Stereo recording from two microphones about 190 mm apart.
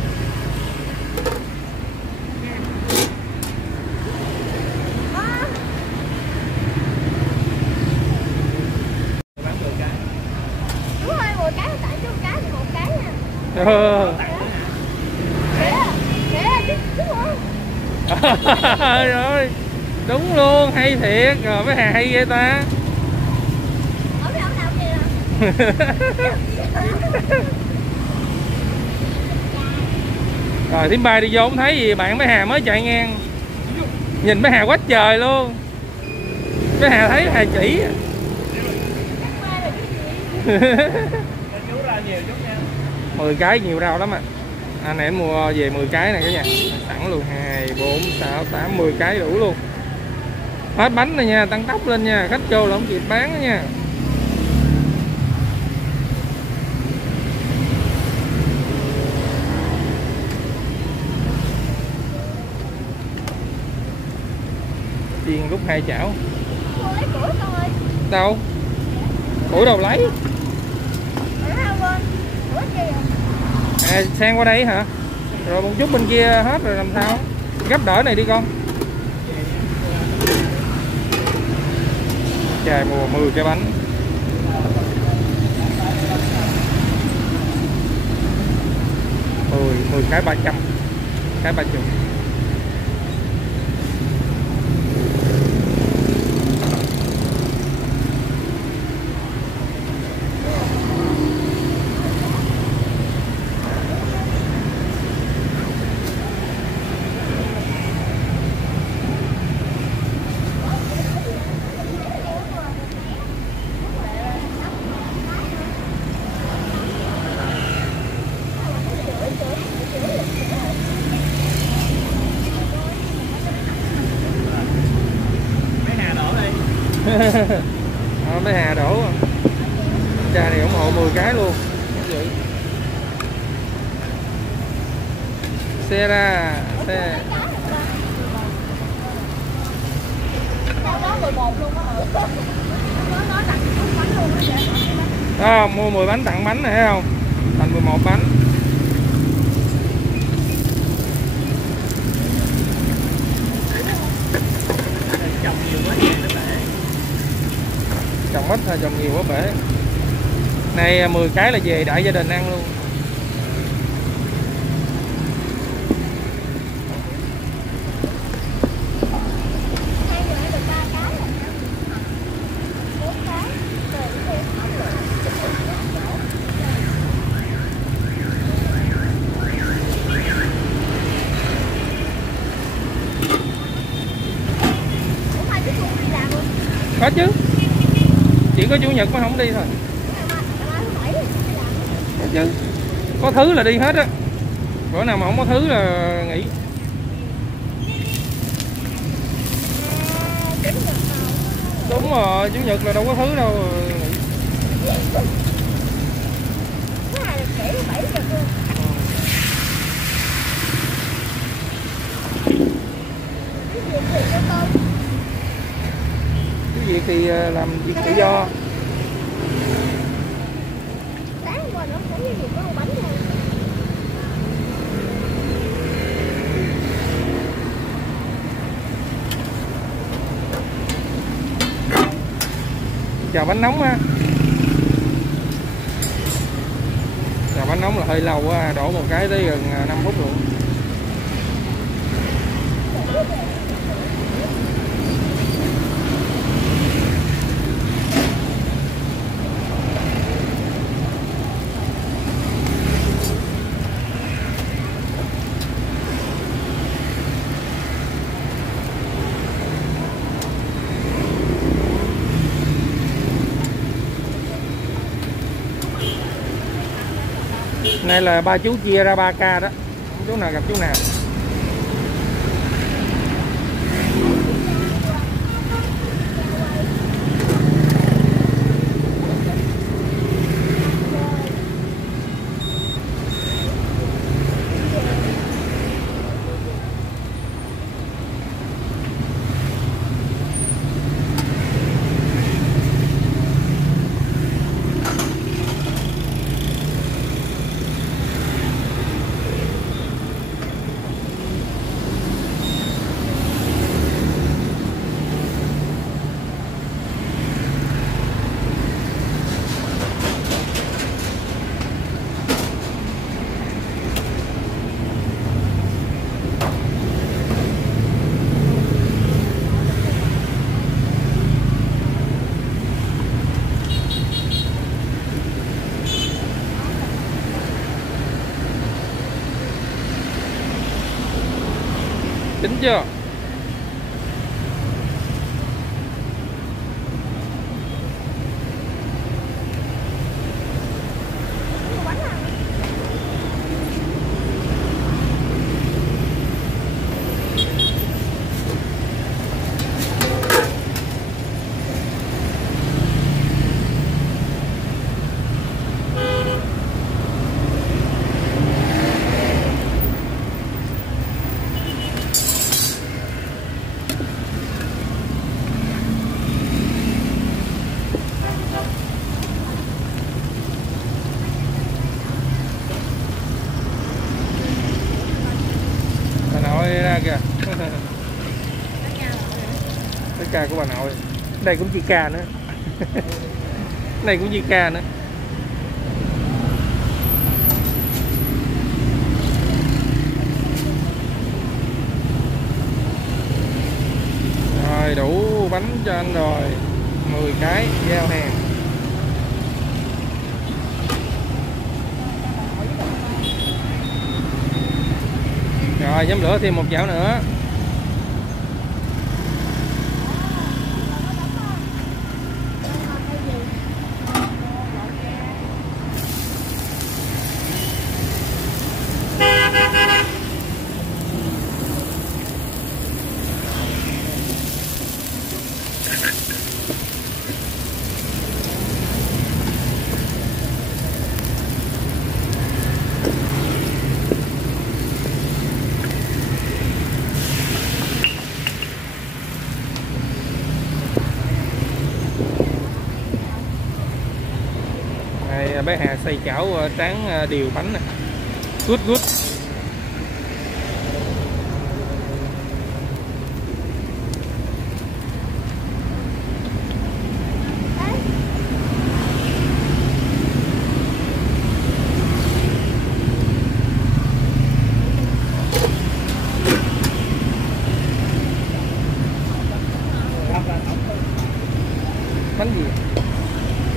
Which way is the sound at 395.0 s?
Centre (ahead or behind).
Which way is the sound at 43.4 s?
10° right (ahead or behind).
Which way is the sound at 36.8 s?
Centre (ahead or behind).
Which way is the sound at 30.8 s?
5° right (ahead or behind).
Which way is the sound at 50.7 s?
5° right (ahead or behind).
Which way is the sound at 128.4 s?
5° left (ahead or behind).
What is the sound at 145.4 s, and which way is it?
Speech, centre (ahead or behind).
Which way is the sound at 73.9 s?
10° left (ahead or behind).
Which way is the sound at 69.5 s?
25° left (ahead or behind).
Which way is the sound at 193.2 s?
5° right (ahead or behind).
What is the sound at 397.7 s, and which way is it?
Speech, 10° left (ahead or behind).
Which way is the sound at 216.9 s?
15° right (ahead or behind).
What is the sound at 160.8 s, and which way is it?
Speech, centre (ahead or behind).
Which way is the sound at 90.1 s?
5° right (ahead or behind).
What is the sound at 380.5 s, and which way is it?
Speech, 10° right (ahead or behind).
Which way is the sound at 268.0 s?
10° left (ahead or behind).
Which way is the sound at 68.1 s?
Centre (ahead or behind).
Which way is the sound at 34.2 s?
Centre (ahead or behind).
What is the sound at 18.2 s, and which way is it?
Speech, centre (ahead or behind).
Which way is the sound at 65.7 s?
Centre (ahead or behind).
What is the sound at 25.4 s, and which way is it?
Speech, centre (ahead or behind).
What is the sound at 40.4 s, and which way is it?
Speech, 5° right (ahead or behind).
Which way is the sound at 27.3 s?
5° right (ahead or behind).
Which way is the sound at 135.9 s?
5° left (ahead or behind).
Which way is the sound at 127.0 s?
30° right (ahead or behind).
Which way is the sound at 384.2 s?
5° right (ahead or behind).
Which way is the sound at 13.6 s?
5° right (ahead or behind).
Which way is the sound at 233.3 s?
15° right (ahead or behind).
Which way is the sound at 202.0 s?
Centre (ahead or behind).